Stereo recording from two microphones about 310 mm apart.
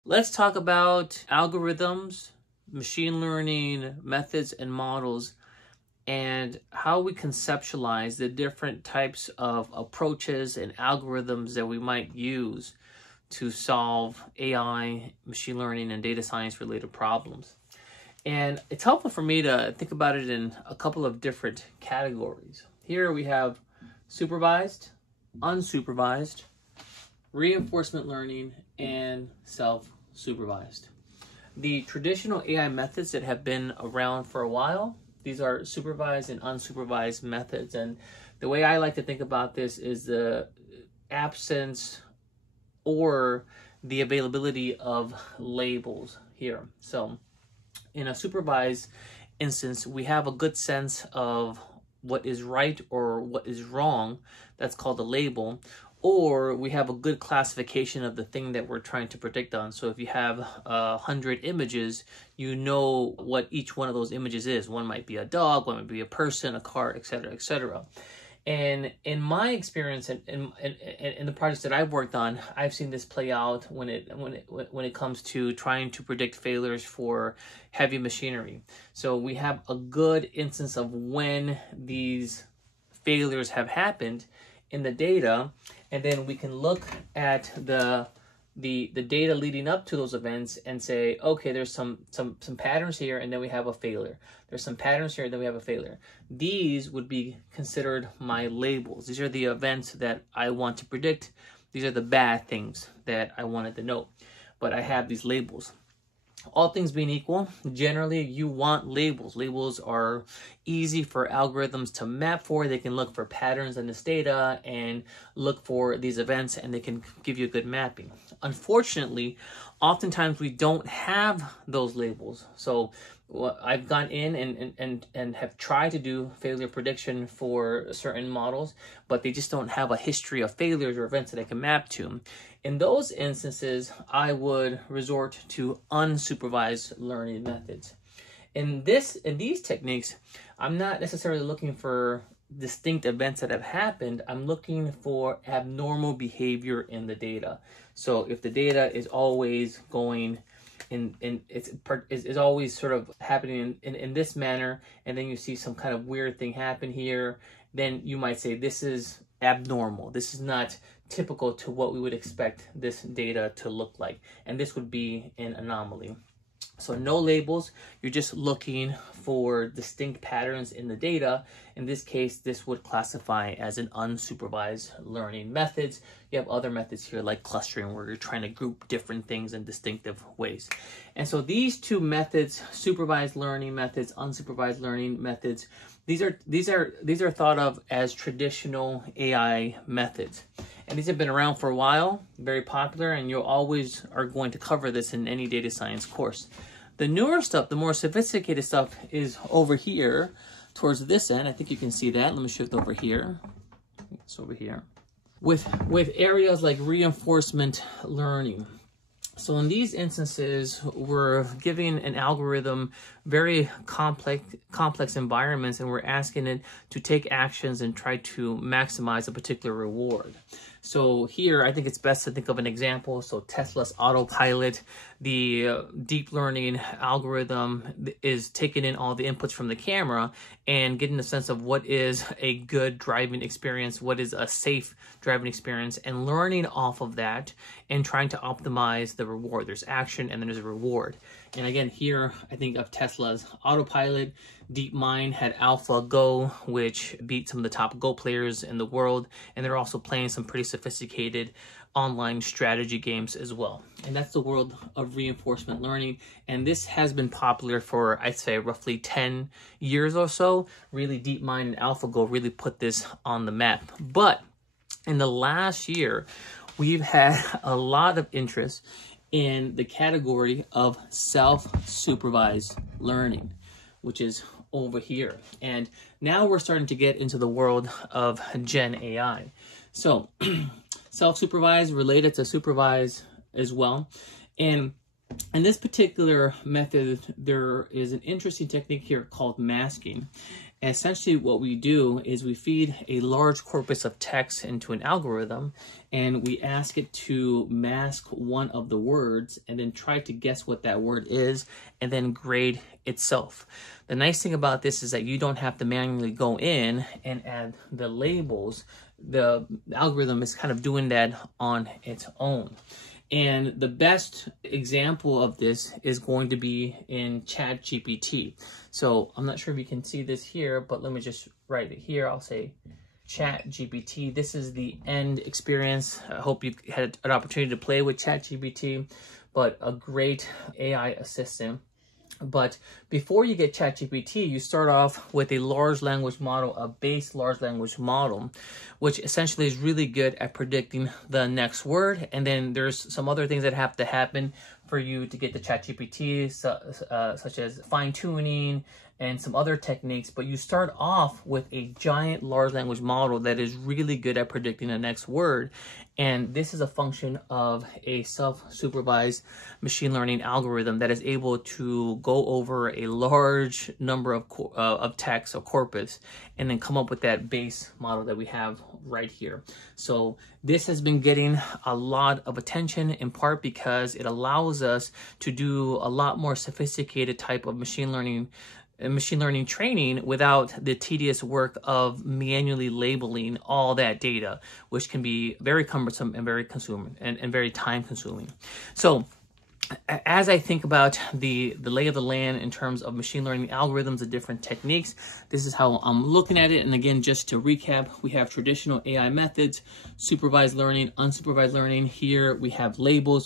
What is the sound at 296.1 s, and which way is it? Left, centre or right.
Speech, left.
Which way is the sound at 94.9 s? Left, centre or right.
Centre.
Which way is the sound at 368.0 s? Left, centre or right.
Centre.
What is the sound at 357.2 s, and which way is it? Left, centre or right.
Speech, centre.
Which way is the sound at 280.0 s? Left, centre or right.
Centre.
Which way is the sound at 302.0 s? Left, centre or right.
Centre.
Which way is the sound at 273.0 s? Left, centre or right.
Centre.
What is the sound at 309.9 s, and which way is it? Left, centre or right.
Speech, centre.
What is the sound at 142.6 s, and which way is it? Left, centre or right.
Speech, centre.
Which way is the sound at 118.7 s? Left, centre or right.
Centre.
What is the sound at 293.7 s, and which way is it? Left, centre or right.
Speech, centre.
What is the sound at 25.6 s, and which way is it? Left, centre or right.
Speech, centre.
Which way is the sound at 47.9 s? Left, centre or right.
Centre.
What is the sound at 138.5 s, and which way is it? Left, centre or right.
Speech, centre.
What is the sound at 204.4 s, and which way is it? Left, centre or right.
Speech, centre.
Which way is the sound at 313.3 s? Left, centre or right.
Centre.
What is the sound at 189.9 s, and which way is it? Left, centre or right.
Speech, centre.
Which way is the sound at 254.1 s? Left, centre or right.
Centre.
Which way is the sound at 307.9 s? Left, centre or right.
Centre.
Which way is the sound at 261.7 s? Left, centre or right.
Centre.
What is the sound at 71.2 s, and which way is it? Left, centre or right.
Speech, centre.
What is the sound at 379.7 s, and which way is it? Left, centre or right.
Speech, centre.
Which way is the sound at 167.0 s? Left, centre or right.
Centre.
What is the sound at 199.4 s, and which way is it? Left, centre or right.
Speech, centre.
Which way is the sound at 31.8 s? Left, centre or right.
Centre.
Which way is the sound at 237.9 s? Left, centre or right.
Centre.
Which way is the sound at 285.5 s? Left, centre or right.
Left.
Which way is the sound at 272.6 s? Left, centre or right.
Left.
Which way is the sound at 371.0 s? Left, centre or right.
Centre.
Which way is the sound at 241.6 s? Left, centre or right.
Centre.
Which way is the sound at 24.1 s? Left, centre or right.
Centre.